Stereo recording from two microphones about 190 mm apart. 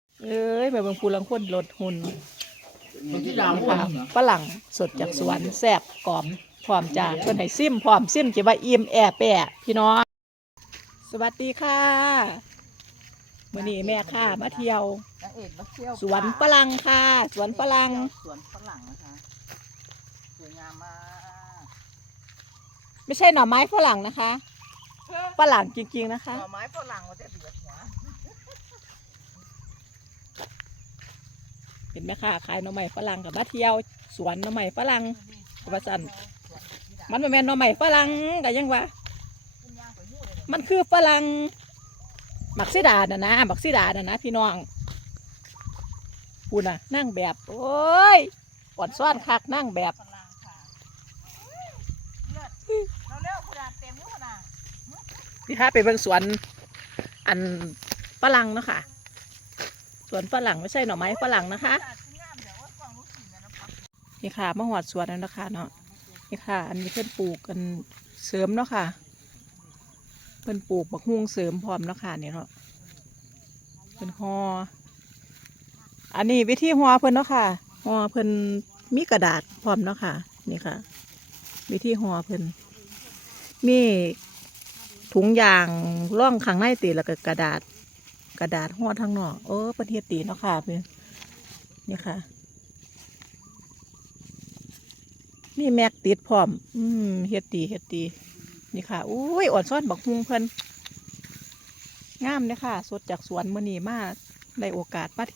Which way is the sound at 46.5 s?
25° left (ahead or behind).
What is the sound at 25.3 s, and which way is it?
Speech, 20° left (ahead or behind).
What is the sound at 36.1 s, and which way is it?
Wild animals, 30° right (ahead or behind).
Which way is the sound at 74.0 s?
5° left (ahead or behind).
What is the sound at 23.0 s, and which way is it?
Speech, 30° left (ahead or behind).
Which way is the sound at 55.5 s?
15° left (ahead or behind).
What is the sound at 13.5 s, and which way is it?
Speech, 35° left (ahead or behind).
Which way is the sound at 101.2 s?
65° right (ahead or behind).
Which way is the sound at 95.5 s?
10° left (ahead or behind).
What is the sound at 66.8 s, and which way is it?
Speech, 65° right (ahead or behind).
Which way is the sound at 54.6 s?
50° right (ahead or behind).